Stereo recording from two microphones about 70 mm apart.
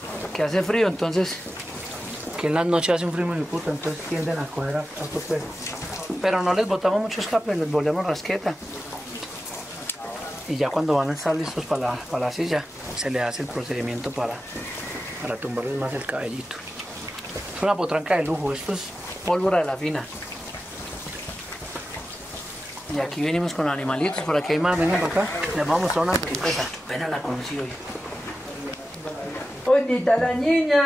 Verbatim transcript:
que hace frío, entonces, que en las noches hace un frío muy puta, entonces tienden a coger a otro pez. Pero no les botamos mucho escape, les volvemos rasqueta. Y ya cuando van a estar listos para la, para la silla, se le hace el procedimiento para, para tumbarles más el cabellito. Es una potranca de lujo, esto es pólvora de la fina. Y aquí venimos con los animalitos, por aquí hay más, vengan para acá. Les vamos a mostrar una sorpresa. Ven a la conocí hoy. ¡Bonita la niña!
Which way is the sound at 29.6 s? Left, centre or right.
Centre.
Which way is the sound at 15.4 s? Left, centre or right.
Centre.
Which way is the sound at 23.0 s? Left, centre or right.
Centre.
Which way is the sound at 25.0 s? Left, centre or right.
Centre.